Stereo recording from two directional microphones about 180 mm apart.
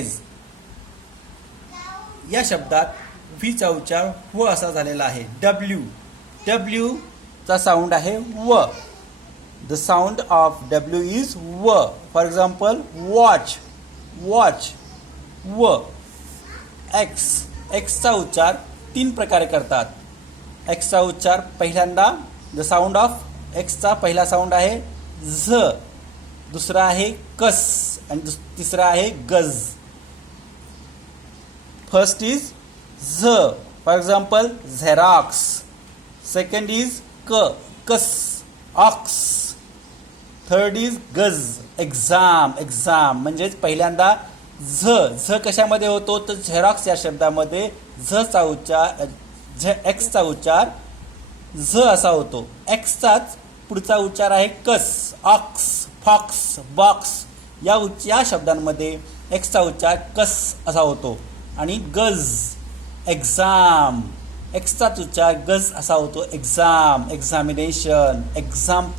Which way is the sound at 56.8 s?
30° right (ahead or behind).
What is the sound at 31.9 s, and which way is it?
Speech, 25° right (ahead or behind).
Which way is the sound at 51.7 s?
35° right (ahead or behind).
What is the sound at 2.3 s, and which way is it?
A man's voice, 50° right (ahead or behind).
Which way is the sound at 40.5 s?
25° right (ahead or behind).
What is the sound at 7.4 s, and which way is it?
Speech, 25° right (ahead or behind).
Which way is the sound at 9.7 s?
20° right (ahead or behind).